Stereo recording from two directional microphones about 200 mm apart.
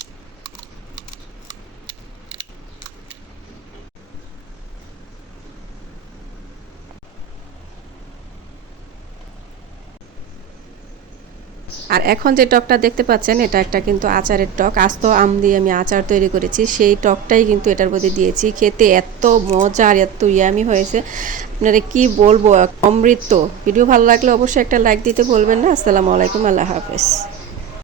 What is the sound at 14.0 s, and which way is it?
A woman's voice, 45° right (ahead or behind).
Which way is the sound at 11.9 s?
50° right (ahead or behind).